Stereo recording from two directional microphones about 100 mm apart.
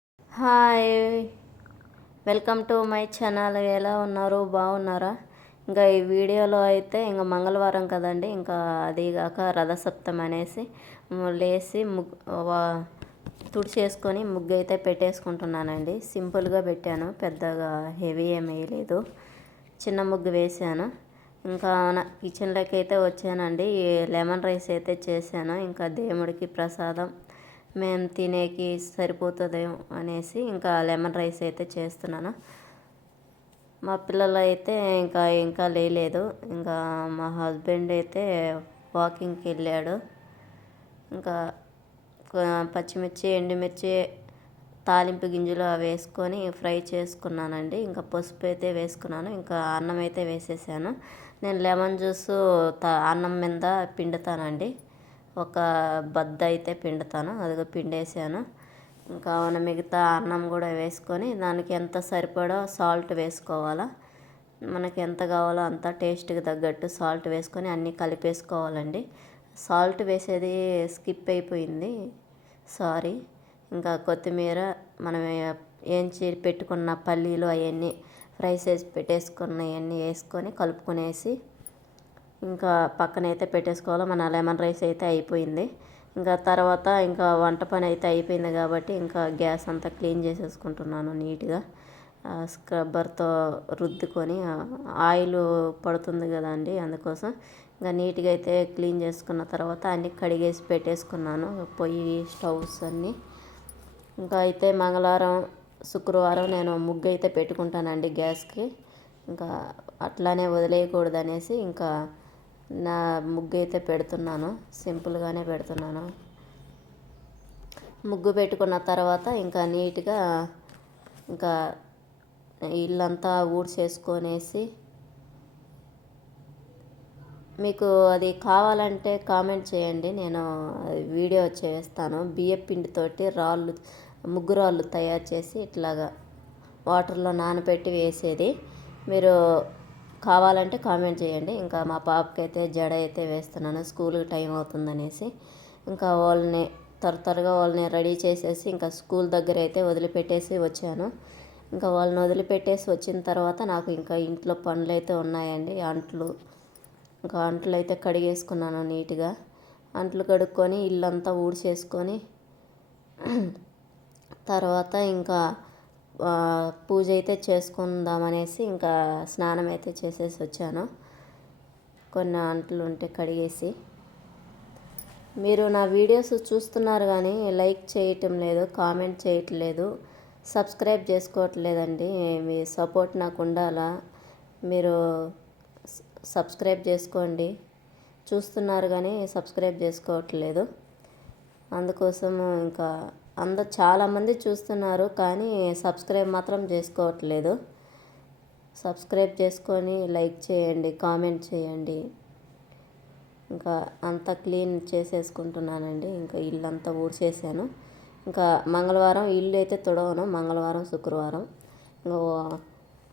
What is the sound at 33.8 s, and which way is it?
A woman's voice, 20° left (ahead or behind).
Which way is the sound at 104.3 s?
40° left (ahead or behind).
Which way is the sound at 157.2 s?
40° left (ahead or behind).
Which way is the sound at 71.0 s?
25° left (ahead or behind).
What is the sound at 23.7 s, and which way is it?
A woman's voice, 20° left (ahead or behind).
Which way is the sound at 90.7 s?
15° left (ahead or behind).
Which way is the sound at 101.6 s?
30° left (ahead or behind).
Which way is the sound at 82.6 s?
30° left (ahead or behind).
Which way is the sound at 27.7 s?
20° left (ahead or behind).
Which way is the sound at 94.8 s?
25° left (ahead or behind).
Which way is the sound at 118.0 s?
30° left (ahead or behind).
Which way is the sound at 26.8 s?
20° left (ahead or behind).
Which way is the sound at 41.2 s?
20° left (ahead or behind).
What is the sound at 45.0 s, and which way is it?
A woman's voice, 15° left (ahead or behind).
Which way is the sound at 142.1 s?
45° left (ahead or behind).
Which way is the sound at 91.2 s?
25° left (ahead or behind).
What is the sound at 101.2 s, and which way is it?
A woman's voice, 15° left (ahead or behind).